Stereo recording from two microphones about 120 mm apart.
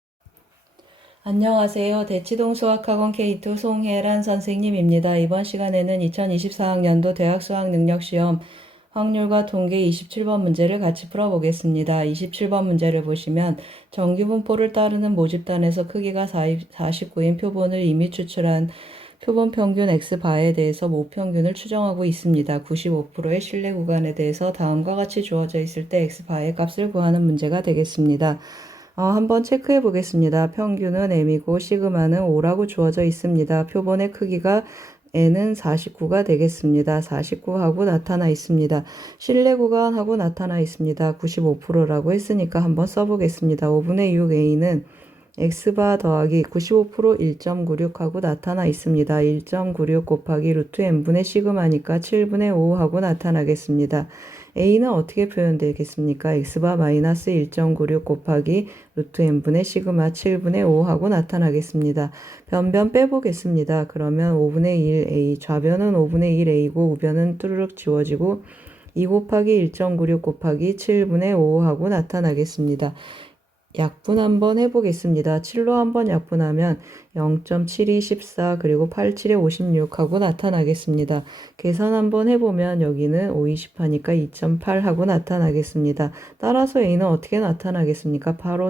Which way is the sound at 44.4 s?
25° right (ahead or behind).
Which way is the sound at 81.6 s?
20° right (ahead or behind).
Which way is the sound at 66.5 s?
15° right (ahead or behind).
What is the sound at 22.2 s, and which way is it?
Speech, 55° right (ahead or behind).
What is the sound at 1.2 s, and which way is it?
Speech, 50° right (ahead or behind).